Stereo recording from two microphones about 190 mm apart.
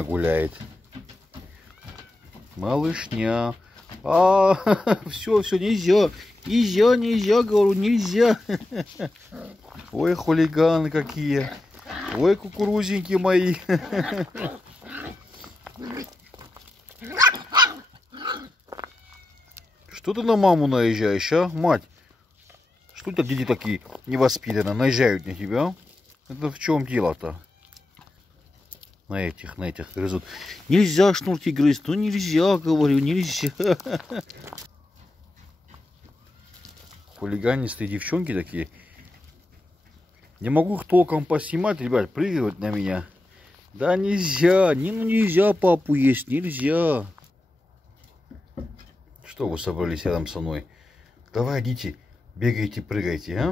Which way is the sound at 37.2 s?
5° right (ahead or behind).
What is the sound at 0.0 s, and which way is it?
Speech, 10° right (ahead or behind).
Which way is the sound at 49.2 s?
5° right (ahead or behind).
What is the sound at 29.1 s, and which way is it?
Speech, 5° right (ahead or behind).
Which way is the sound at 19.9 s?
5° right (ahead or behind).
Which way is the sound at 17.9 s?
25° right (ahead or behind).